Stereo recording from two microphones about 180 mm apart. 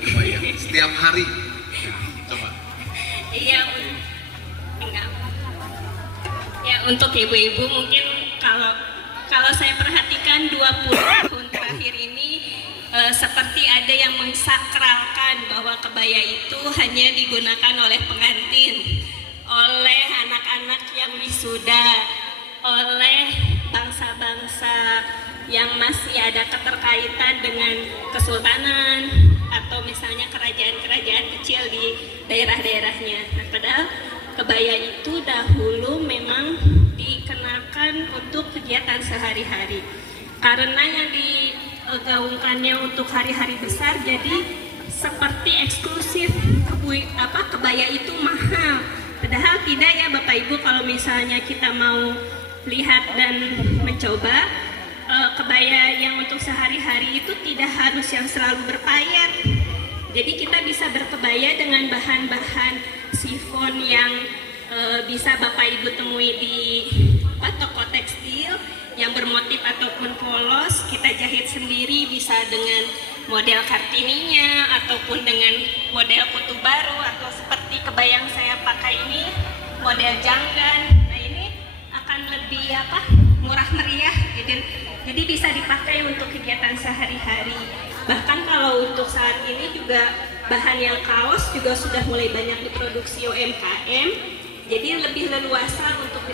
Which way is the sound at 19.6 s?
45° right (ahead or behind).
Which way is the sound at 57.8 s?
70° right (ahead or behind).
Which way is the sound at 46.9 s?
70° right (ahead or behind).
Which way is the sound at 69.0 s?
70° right (ahead or behind).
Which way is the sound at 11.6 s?
65° right (ahead or behind).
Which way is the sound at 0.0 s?
70° right (ahead or behind).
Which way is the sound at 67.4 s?
70° right (ahead or behind).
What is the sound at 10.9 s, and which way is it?
Cough, 10° right (ahead or behind).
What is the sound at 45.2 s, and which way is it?
A woman's voice, 70° right (ahead or behind).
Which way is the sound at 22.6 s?
60° right (ahead or behind).